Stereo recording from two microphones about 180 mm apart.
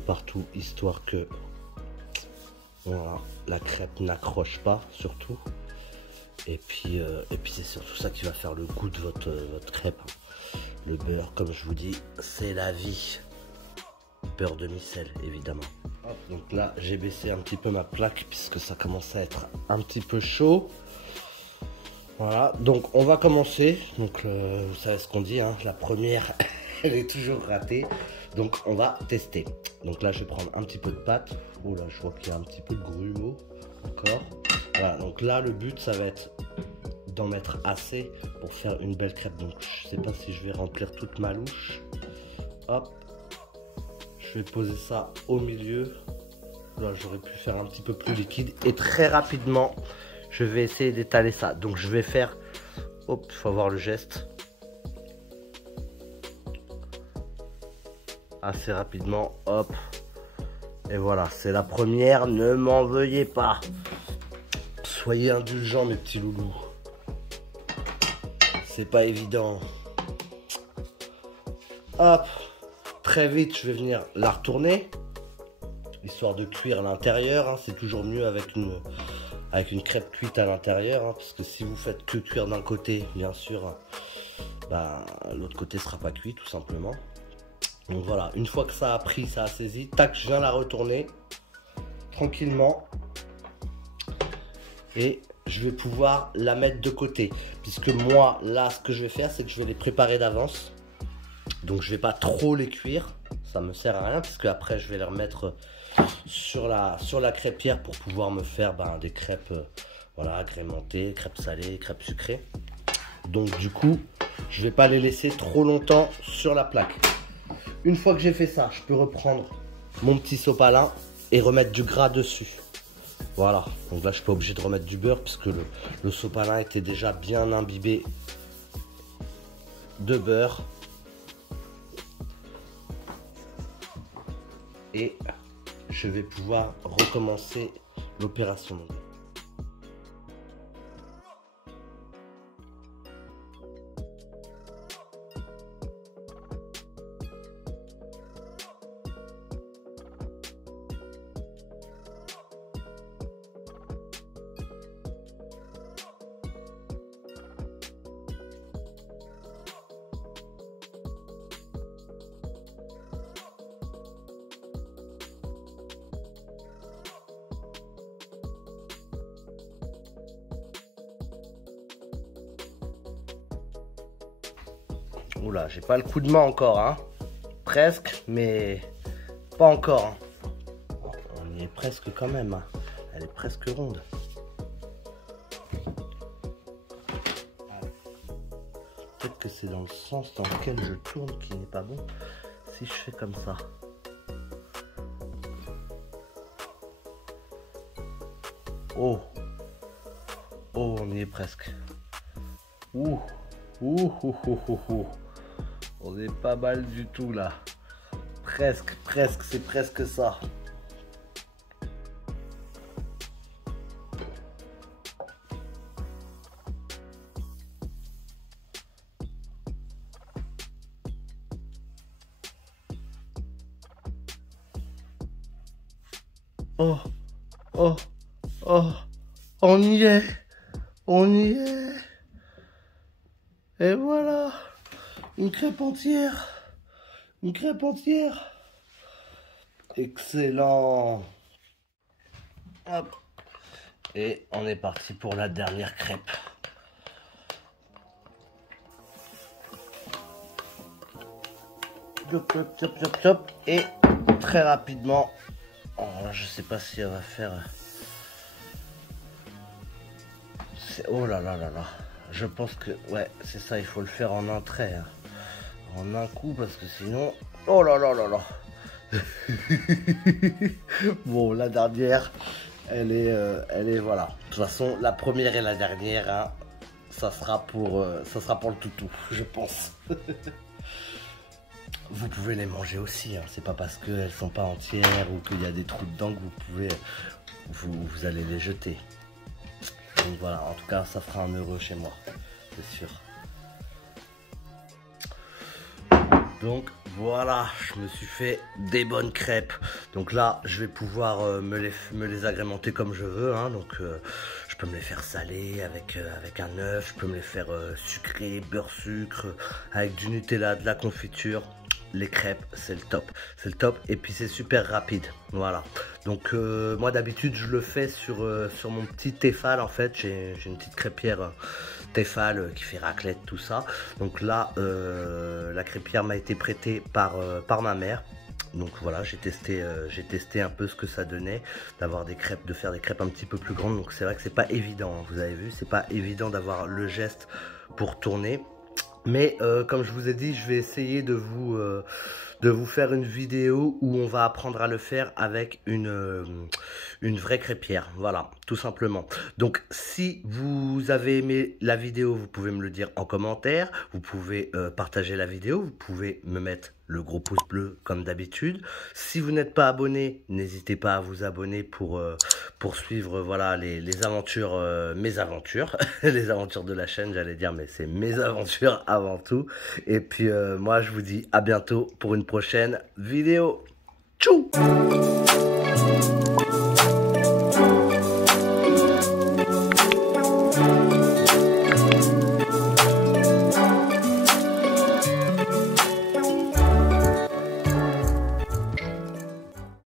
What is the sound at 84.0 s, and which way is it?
Music, 40° right (ahead or behind).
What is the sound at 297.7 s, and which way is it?
Speech, centre (ahead or behind).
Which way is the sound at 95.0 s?
35° right (ahead or behind).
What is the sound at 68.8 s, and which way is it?
Speech, 30° right (ahead or behind).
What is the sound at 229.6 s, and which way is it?
Speech, 5° right (ahead or behind).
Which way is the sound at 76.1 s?
45° right (ahead or behind).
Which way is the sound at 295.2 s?
10° right (ahead or behind).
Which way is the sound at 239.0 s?
35° right (ahead or behind).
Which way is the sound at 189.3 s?
35° right (ahead or behind).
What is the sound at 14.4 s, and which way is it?
Speech, 25° right (ahead or behind).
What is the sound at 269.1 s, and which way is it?
Speech, 15° left (ahead or behind).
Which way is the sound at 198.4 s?
Centre (ahead or behind).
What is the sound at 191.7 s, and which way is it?
Speech, 10° right (ahead or behind).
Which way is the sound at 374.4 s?
Centre (ahead or behind).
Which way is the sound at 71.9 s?
35° right (ahead or behind).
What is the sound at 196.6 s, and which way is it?
Music, centre (ahead or behind).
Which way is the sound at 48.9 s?
15° right (ahead or behind).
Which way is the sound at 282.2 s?
30° right (ahead or behind).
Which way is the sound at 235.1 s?
25° right (ahead or behind).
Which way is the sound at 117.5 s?
55° right (ahead or behind).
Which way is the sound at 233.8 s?
5° right (ahead or behind).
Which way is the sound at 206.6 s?
10° right (ahead or behind).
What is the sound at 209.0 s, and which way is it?
Speech, 25° right (ahead or behind).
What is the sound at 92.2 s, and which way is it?
Speech, 50° right (ahead or behind).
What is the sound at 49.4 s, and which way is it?
Speech, centre (ahead or behind).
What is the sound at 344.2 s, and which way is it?
Speech, 10° right (ahead or behind).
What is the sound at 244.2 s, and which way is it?
Speech, 5° right (ahead or behind).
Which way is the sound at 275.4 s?
25° right (ahead or behind).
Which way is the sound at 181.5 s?
30° right (ahead or behind).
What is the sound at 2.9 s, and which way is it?
Speech, 35° right (ahead or behind).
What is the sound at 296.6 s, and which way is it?
Speech, 10° right (ahead or behind).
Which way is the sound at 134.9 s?
50° right (ahead or behind).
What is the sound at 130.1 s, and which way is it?
Speech, 30° right (ahead or behind).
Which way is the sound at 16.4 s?
50° right (ahead or behind).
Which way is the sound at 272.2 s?
35° right (ahead or behind).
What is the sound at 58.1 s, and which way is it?
Speech, 10° right (ahead or behind).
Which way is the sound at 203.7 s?
Centre (ahead or behind).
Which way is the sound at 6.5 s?
35° right (ahead or behind).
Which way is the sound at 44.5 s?
35° right (ahead or behind).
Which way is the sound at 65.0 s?
25° right (ahead or behind).